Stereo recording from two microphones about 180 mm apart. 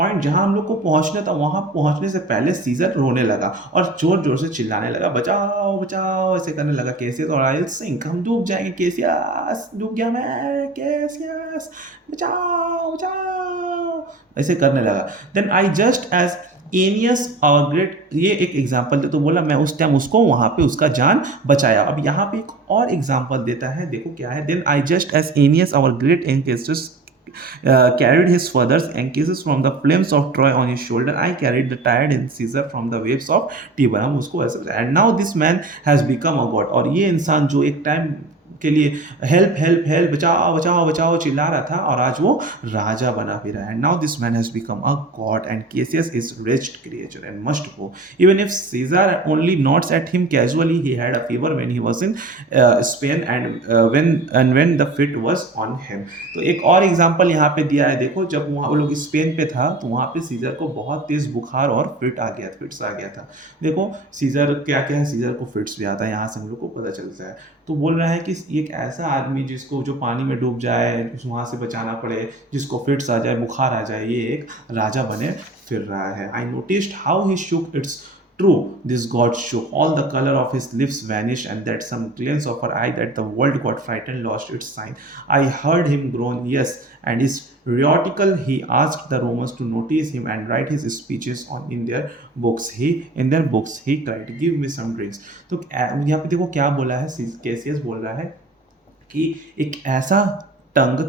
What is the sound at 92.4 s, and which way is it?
Speech, 50° right (ahead or behind).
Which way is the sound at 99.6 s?
45° right (ahead or behind).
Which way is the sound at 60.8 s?
45° right (ahead or behind).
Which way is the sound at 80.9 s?
45° right (ahead or behind).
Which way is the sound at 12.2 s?
45° right (ahead or behind).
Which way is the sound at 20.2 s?
50° right (ahead or behind).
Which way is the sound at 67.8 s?
40° right (ahead or behind).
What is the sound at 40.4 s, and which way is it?
Speech, 45° right (ahead or behind).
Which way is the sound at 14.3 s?
45° right (ahead or behind).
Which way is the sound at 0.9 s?
45° right (ahead or behind).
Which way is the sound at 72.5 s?
40° right (ahead or behind).